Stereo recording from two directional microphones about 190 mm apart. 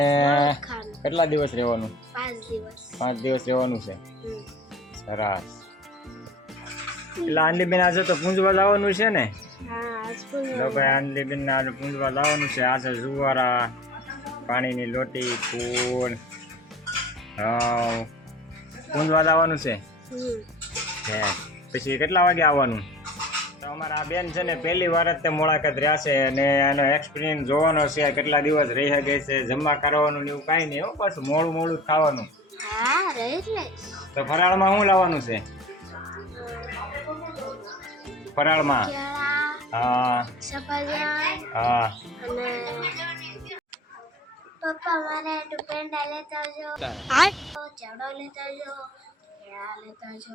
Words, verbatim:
કેટલા દિવસ રહેવાનું? પાંચ દિવસ. પાંચ દિવસ રહેવાનું છે. સરસ. એટલે આંધલીબેન આજે તો પૂંજવા લાવવાનું છે ને? તો ભાઈ આંધલીબેન ને આજે પૂંજવા લાવવાનું છે. આજે જુવારા, પાણીની લોટી, ફૂલ, હા પૂંજવા લાવવાનું છે. હે પછી કેટલા વાગે આવવાનું? તો અમારા આ બેન છે ને પહેલી વાર જ તે મુલાકાત રહ્યા છે અને એનો એક્સપિરિયન્સ જોવાનો છે. કેટલા દિવસ રહી શકે છે, જમવા કરવાનું ને એવું કાંઈ નહીં. હો બસ મોડું મોડું જ ખાવાનું. તો ફરાળમાં શું લાવવાનું છે? ફરાળમાં હા હા પપ્પા મારે પેંડા લેતા આવજો, ચેવડો લેતા આવજો, લેતા આવજો.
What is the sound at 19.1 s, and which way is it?
Speech, 15° left (ahead or behind).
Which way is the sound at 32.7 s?
15° right (ahead or behind).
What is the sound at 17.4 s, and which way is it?
Speech, 20° left (ahead or behind).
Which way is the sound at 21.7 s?
15° left (ahead or behind).